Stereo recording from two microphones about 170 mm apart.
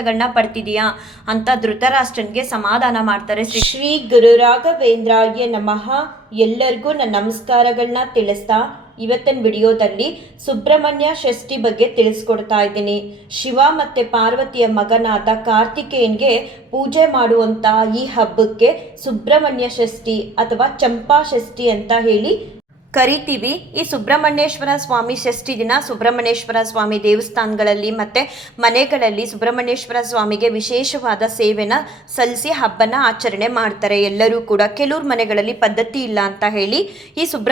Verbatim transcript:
ಗಣ್ಣ ಪಡ್ತಿದೀಯಾ ಅಂತ ಧೃತರಾಷ್ಟ್ರನ್ಗೆ ಸಮಾಧಾನ ಮಾಡ್ತಾರೆ. ಶ್ರೀ ಗುರು ರಾಘವೇಂದ್ರಾಯ ನಮಃ. ಎಲ್ಲರಿಗೂ ನನ್ನ ನಮಸ್ಕಾರಗಳನ್ನ ತಿಳಿಸ್ತಾ ಇವತ್ತಿನ ವಿಡಿಯೋದಲ್ಲಿ ಸುಬ್ರಹ್ಮಣ್ಯ ಷಷ್ಠಿ ಬಗ್ಗೆ ತಿಳಿಸ್ಕೊಡ್ತಾ ಇದ್ದೀನಿ. ಶಿವ ಮತ್ತು ಪಾರ್ವತಿಯ ಮಗನಾದ ಕಾರ್ತಿಕೇಯನ್ಗೆ ಪೂಜೆ ಮಾಡುವಂಥ ಈ ಹಬ್ಬಕ್ಕೆ ಸುಬ್ರಹ್ಮಣ್ಯ ಷಷ್ಠಿ ಅಥವಾ ಚಂಪಾ ಷಷ್ಠಿ ಅಂತ ಹೇಳಿ ಕರಿತೀವಿ. ಈ ಸುಬ್ರಹ್ಮಣ್ಯೇಶ್ವರ ಸ್ವಾಮಿ ಷಷ್ಠಿ ದಿನ ಸುಬ್ರಹ್ಮಣ್ಯೇಶ್ವರ ಸ್ವಾಮಿ ದೇವಸ್ಥಾನಗಳಲ್ಲಿ ಮತ್ತು ಮನೆಗಳಲ್ಲಿ ಸುಬ್ರಹ್ಮಣ್ಯೇಶ್ವರ ಸ್ವಾಮಿಗೆ ವಿಶೇಷವಾದ ಸೇವೆನ ಸಲ್ಲಿಸಿ ಹಬ್ಬನ ಆಚರಣೆ ಮಾಡ್ತಾರೆ ಎಲ್ಲರೂ ಕೂಡ. ಕೆಲವ್ರ ಮನೆಗಳಲ್ಲಿ ಪದ್ಧತಿ ಇಲ್ಲ ಅಂತ ಹೇಳಿ ಈ ಸುಬ್ರ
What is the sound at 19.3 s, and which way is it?
A woman's voice, 30° right (ahead or behind).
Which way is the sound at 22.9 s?
15° right (ahead or behind).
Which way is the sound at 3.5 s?
35° right (ahead or behind).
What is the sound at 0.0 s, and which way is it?
A woman's voice, 5° right (ahead or behind).